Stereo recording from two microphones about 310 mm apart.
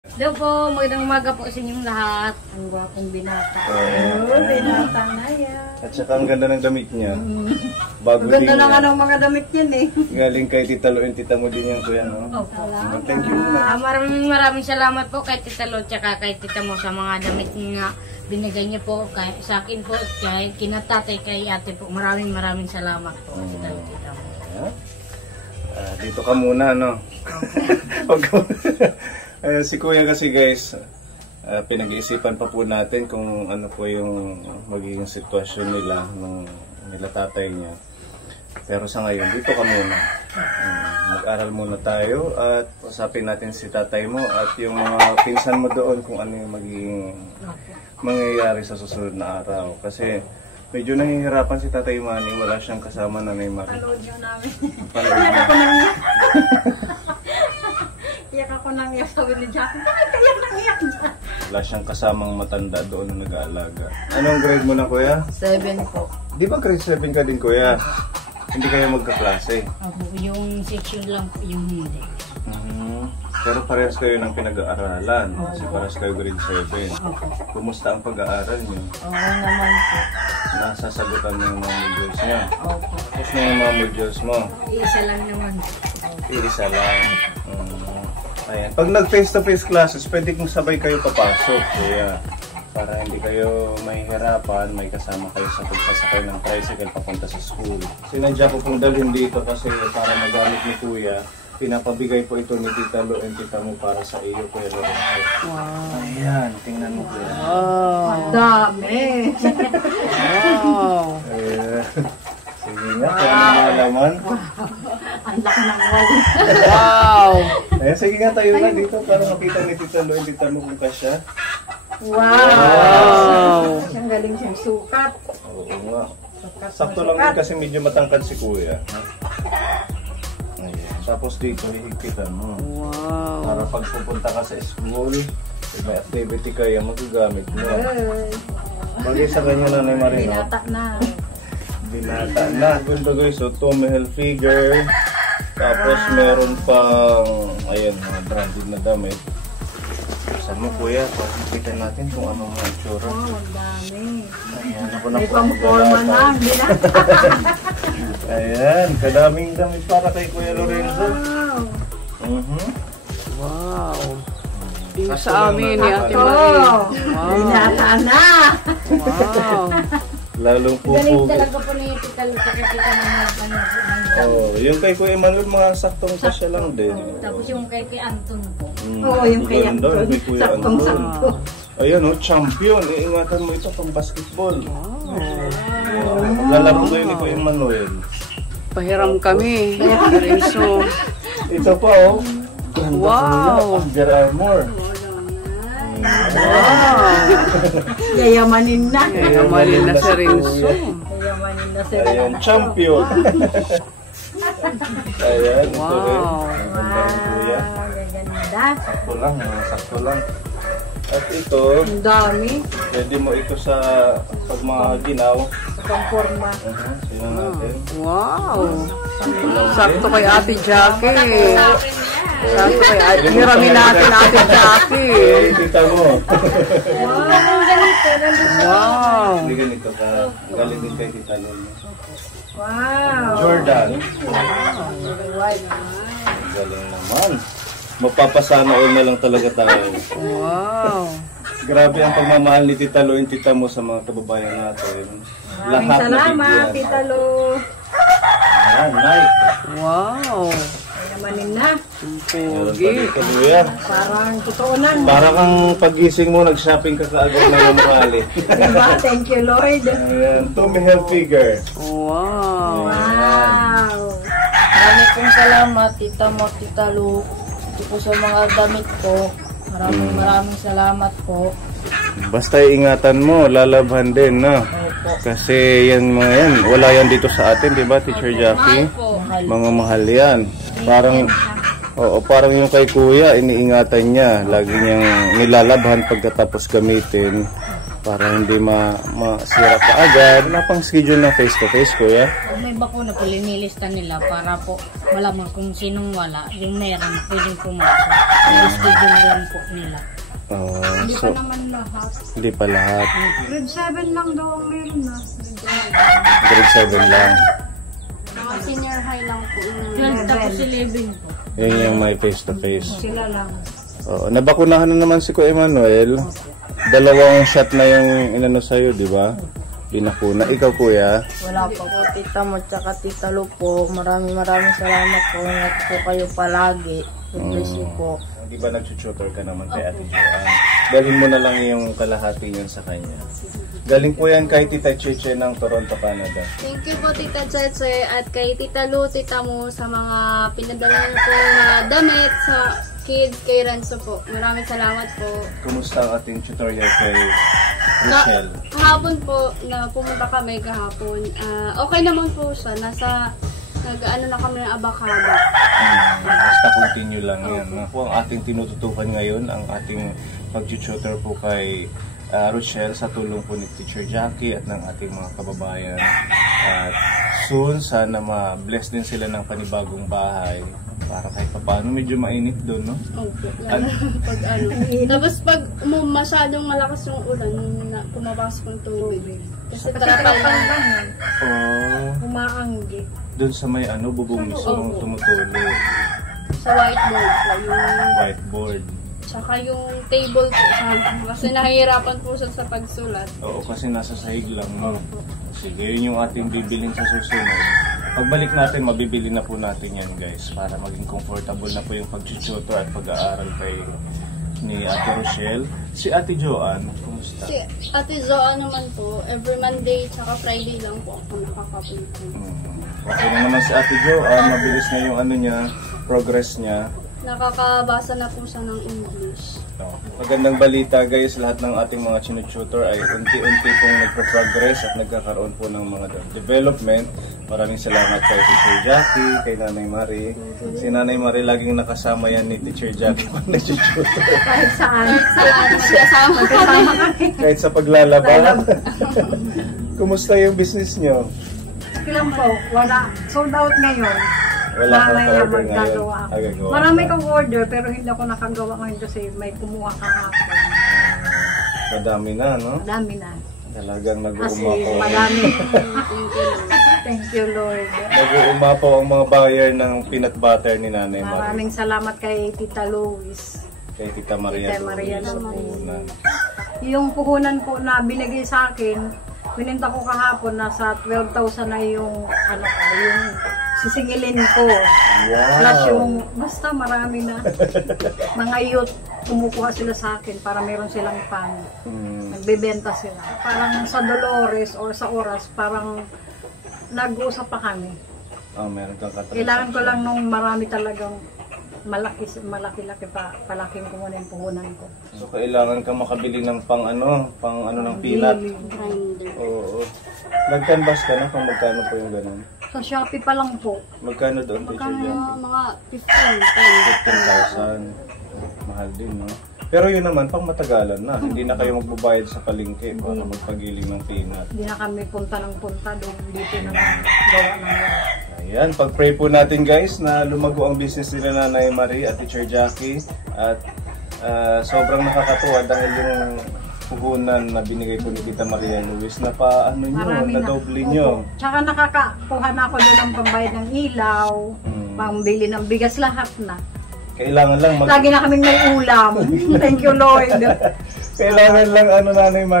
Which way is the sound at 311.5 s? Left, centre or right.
Right.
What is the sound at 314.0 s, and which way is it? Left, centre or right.
A man's voice, centre.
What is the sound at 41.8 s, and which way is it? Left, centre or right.
Speech, centre.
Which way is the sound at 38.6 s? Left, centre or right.
Centre.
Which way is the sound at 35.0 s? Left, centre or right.
Centre.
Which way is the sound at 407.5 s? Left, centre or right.
Centre.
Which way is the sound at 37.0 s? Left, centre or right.
Centre.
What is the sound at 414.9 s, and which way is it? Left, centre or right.
A man's voice, centre.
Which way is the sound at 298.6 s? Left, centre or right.
Right.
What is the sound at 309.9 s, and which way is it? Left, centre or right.
Speech, right.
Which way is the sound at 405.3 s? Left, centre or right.
Centre.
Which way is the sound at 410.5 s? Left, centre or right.
Centre.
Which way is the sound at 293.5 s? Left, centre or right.
Centre.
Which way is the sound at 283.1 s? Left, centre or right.
Centre.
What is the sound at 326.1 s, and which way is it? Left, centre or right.
A man's voice, centre.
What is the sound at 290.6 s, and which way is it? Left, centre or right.
Speech, centre.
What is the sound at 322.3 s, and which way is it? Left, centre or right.
A man's voice, centre.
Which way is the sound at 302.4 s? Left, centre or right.
Centre.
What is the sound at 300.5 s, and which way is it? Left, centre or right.
Speech, centre.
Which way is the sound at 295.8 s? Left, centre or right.
Centre.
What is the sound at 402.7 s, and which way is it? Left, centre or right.
A man's voice, centre.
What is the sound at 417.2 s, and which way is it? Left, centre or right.
A woman's voice, centre.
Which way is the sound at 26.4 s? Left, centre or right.
Centre.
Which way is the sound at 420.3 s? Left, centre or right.
Centre.